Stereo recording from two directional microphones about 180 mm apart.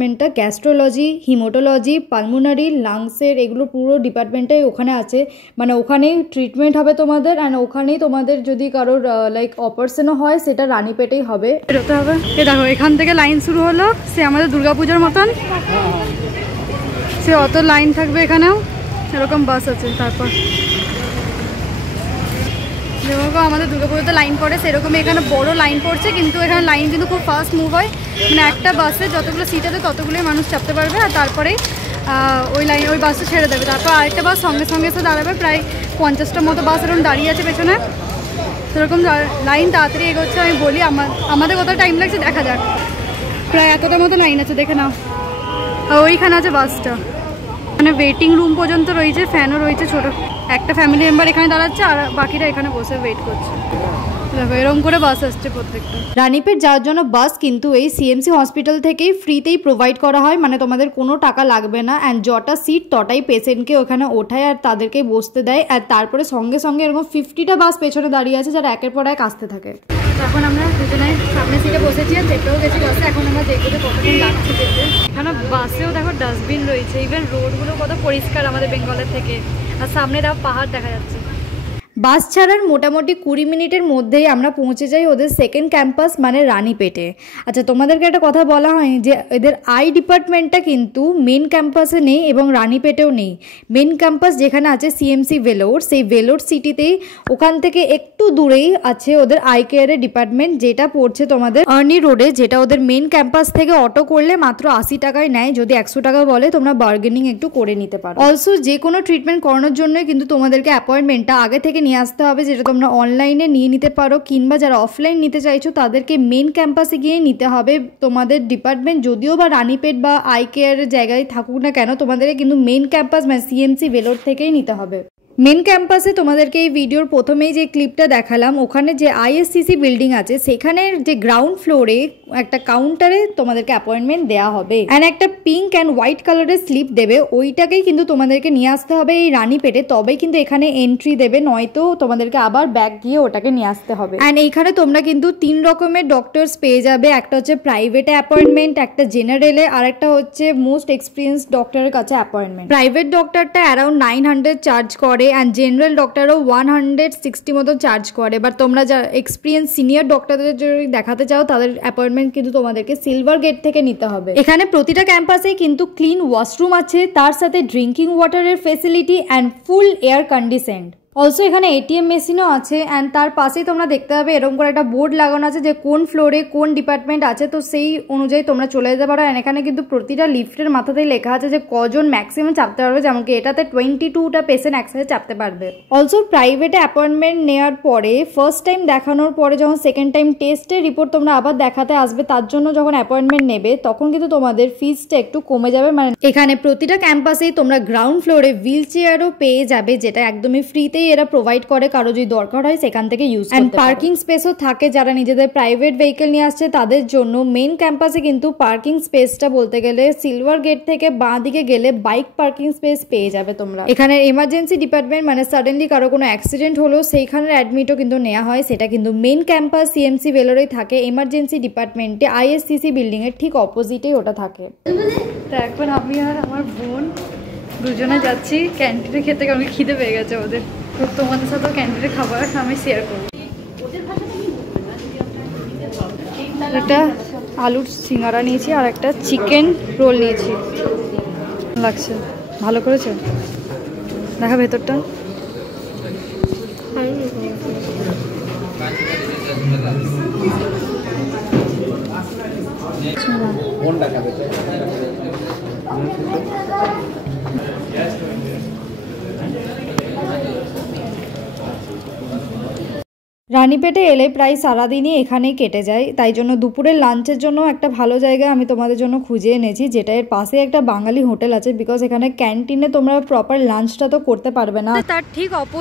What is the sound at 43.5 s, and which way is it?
A woman's voice, 45° right (ahead or behind).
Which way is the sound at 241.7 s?
20° right (ahead or behind).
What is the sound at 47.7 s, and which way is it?
Speech, 5° right (ahead or behind).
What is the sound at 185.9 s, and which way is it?
A woman's voice, 35° left (ahead or behind).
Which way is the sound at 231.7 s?
Centre (ahead or behind).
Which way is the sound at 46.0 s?
15° right (ahead or behind).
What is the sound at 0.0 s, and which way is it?
A woman's voice, 40° left (ahead or behind).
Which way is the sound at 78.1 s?
10° left (ahead or behind).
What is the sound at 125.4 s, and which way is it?
A woman's voice, 50° left (ahead or behind).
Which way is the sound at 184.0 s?
10° left (ahead or behind).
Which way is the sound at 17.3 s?
15° right (ahead or behind).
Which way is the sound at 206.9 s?
40° left (ahead or behind).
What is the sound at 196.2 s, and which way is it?
A woman's voice, 50° left (ahead or behind).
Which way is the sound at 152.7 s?
55° left (ahead or behind).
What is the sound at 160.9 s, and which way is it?
A woman's voice, 55° left (ahead or behind).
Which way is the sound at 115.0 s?
50° left (ahead or behind).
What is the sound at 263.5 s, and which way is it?
Speech, 40° left (ahead or behind).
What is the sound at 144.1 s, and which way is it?
A woman's voice, 60° left (ahead or behind).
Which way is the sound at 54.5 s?
Centre (ahead or behind).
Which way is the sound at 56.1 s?
45° left (ahead or behind).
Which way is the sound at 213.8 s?
55° left (ahead or behind).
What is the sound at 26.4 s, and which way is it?
Speech, centre (ahead or behind).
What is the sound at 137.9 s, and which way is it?
A woman's voice, 40° left (ahead or behind).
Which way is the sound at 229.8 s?
Centre (ahead or behind).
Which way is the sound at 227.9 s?
Centre (ahead or behind).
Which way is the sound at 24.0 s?
5° right (ahead or behind).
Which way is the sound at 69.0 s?
30° left (ahead or behind).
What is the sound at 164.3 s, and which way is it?
A woman's voice, 55° left (ahead or behind).